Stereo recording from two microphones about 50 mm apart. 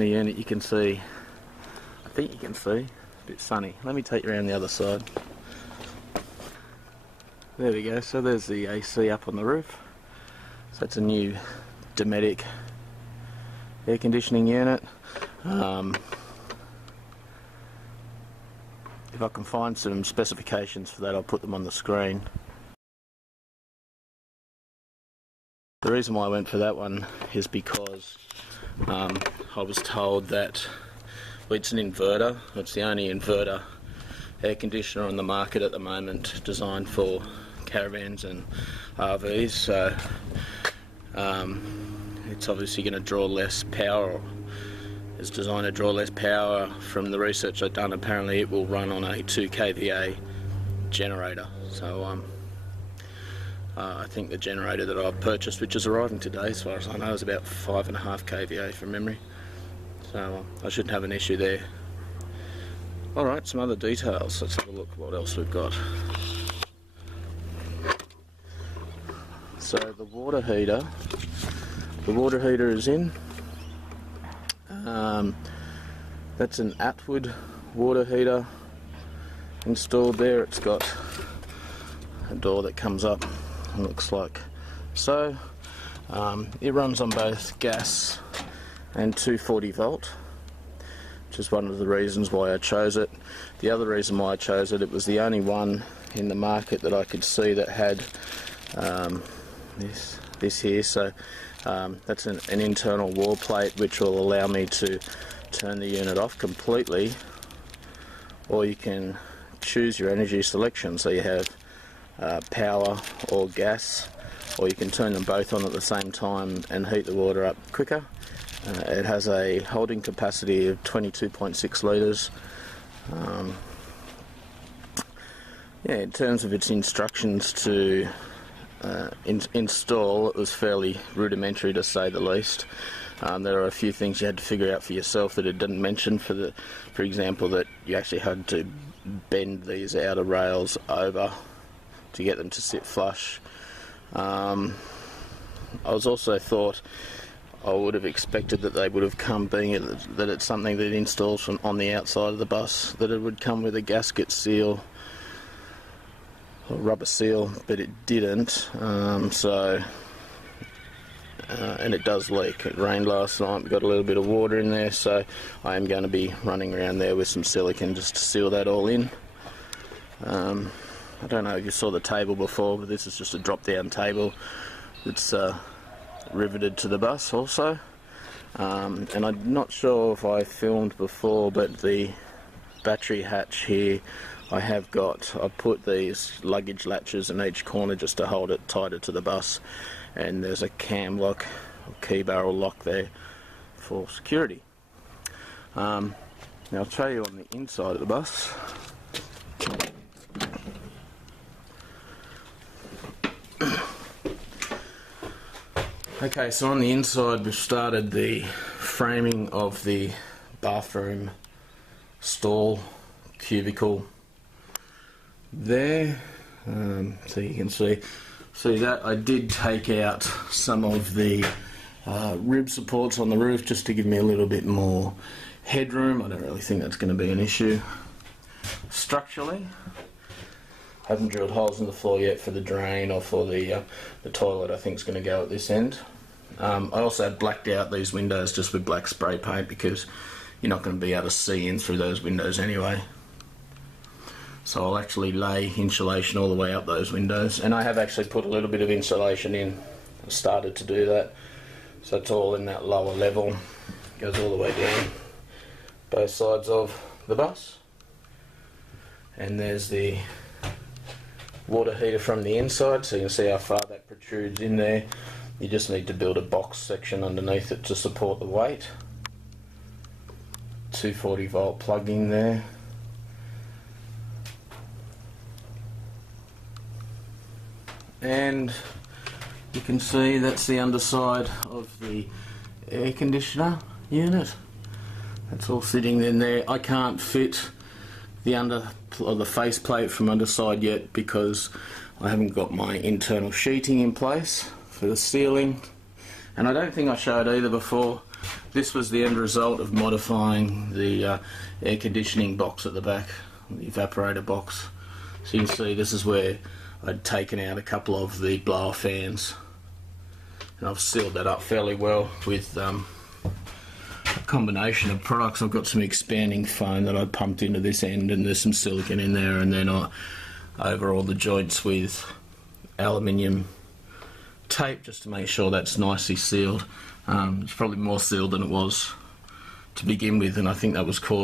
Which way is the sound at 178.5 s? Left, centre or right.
Left.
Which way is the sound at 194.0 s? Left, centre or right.
Left.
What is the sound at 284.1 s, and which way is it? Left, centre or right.
Speech, left.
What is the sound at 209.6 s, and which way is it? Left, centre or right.
Speech, centre.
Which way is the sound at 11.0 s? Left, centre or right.
Left.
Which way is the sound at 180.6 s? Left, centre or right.
Left.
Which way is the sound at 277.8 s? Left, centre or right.
Centre.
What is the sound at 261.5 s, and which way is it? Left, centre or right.
Speech, centre.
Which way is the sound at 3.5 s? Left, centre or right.
Left.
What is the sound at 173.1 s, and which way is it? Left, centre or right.
Speech, left.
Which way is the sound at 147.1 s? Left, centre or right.
Left.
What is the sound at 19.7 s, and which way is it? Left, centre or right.
Speech, left.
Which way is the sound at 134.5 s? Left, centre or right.
Left.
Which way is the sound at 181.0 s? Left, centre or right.
Left.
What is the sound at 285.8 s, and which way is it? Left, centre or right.
Speech, left.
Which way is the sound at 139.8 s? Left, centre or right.
Left.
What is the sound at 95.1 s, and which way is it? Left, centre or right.
Speech, left.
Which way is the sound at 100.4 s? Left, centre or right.
Left.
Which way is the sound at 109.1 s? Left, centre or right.
Centre.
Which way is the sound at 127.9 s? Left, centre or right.
Left.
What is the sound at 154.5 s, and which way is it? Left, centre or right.
Speech, left.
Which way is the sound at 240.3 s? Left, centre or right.
Left.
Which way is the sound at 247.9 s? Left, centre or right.
Centre.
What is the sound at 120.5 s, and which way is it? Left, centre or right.
Speech, left.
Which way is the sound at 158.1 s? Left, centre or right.
Left.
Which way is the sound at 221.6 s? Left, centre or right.
Centre.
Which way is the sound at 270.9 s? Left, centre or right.
Centre.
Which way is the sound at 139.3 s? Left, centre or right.
Left.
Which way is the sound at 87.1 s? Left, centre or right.
Centre.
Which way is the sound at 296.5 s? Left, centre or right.
Left.